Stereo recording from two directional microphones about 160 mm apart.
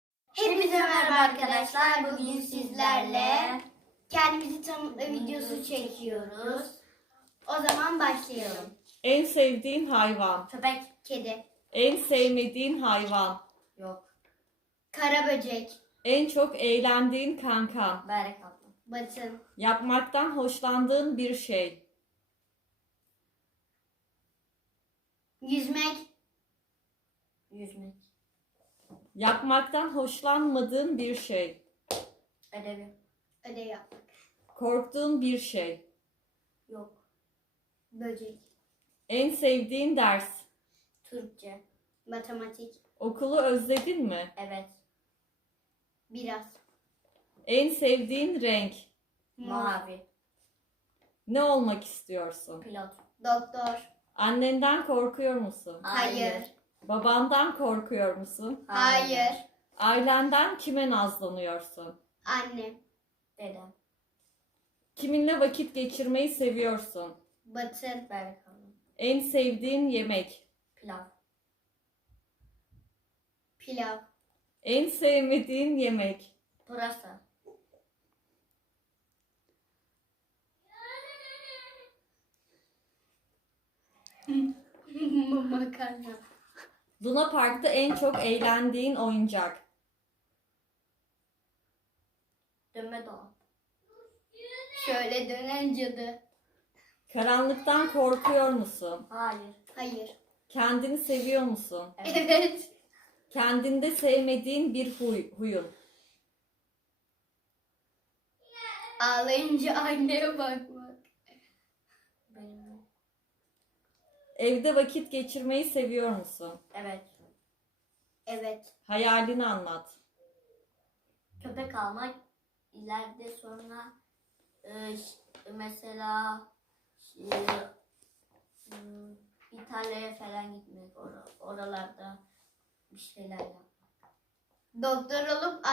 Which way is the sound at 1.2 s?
15° right (ahead or behind).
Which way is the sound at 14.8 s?
5° left (ahead or behind).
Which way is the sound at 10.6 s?
15° right (ahead or behind).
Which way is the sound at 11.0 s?
5° left (ahead or behind).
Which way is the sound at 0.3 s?
5° left (ahead or behind).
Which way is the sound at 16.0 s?
45° left (ahead or behind).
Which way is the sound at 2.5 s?
5° left (ahead or behind).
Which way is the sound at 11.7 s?
40° left (ahead or behind).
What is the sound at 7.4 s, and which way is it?
Hands, 45° left (ahead or behind).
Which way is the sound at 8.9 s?
40° left (ahead or behind).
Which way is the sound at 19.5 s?
45° left (ahead or behind).